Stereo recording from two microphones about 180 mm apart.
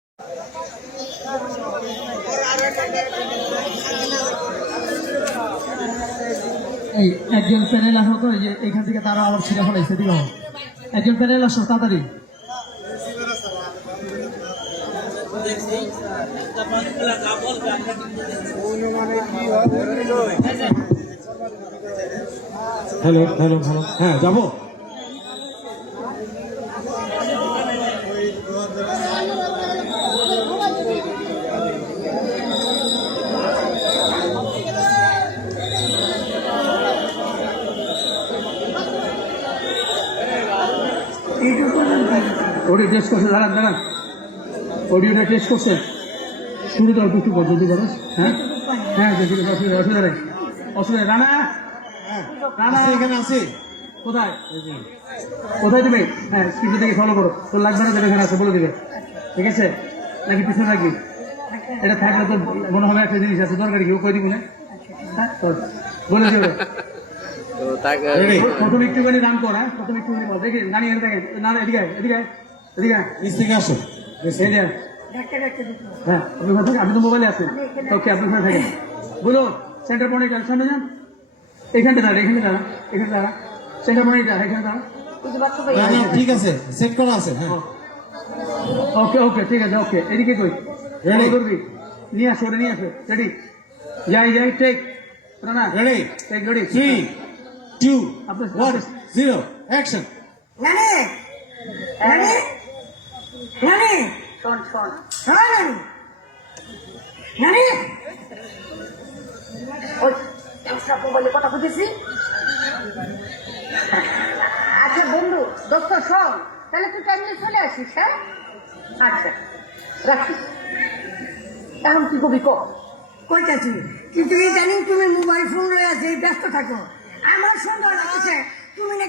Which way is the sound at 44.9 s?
40° left (ahead or behind).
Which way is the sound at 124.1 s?
45° left (ahead or behind).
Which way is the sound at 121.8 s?
45° left (ahead or behind).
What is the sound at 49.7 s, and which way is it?
A man's voice, 45° left (ahead or behind).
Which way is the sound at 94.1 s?
40° left (ahead or behind).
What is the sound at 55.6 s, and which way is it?
A man's voice, 40° left (ahead or behind).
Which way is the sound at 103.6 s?
40° left (ahead or behind).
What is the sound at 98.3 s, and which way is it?
A man's voice, 40° left (ahead or behind).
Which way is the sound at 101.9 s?
40° left (ahead or behind).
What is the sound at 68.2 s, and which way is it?
A man's voice, 45° left (ahead or behind).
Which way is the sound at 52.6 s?
40° left (ahead or behind).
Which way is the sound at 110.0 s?
45° left (ahead or behind).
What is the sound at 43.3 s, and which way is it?
A man's voice, 40° left (ahead or behind).